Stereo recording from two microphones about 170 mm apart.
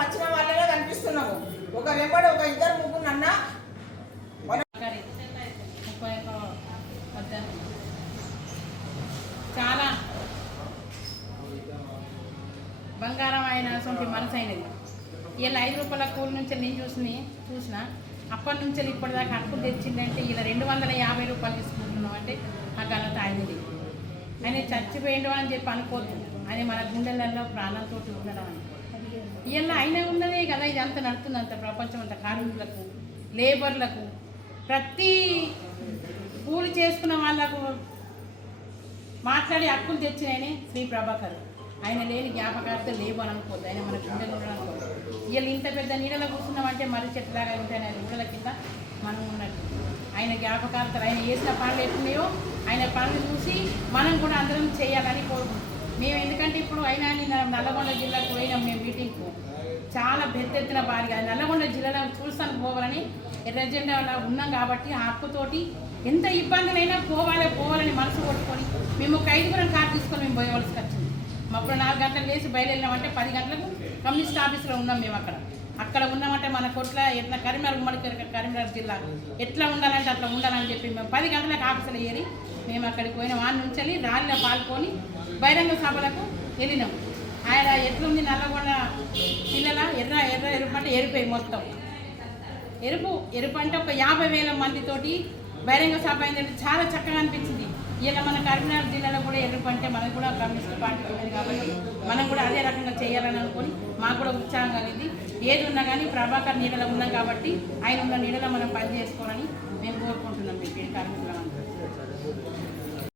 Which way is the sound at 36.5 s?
15° left (ahead or behind).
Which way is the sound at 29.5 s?
15° left (ahead or behind).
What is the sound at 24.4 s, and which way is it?
A woman's voice, 15° left (ahead or behind).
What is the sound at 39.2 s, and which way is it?
A woman's voice, 15° left (ahead or behind).